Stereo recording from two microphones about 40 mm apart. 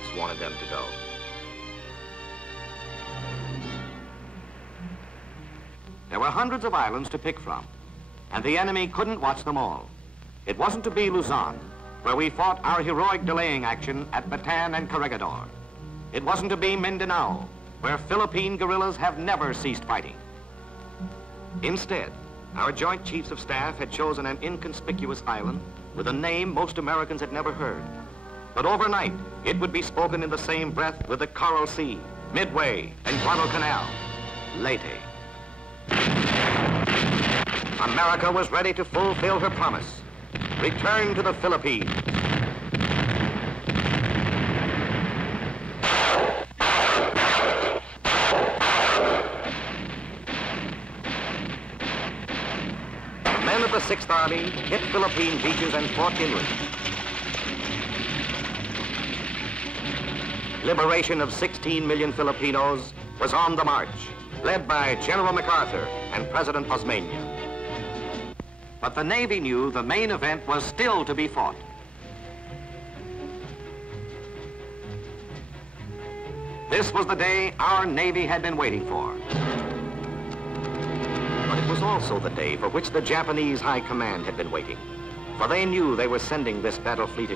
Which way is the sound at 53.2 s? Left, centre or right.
Left.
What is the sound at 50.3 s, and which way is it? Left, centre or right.
Artillery fire, left.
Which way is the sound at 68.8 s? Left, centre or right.
Left.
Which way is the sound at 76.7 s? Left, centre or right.
Left.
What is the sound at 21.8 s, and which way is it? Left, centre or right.
A man's voice, left.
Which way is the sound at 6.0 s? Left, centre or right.
Left.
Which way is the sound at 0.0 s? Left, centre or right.
Left.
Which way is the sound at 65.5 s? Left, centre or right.
Left.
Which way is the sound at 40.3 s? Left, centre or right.
Left.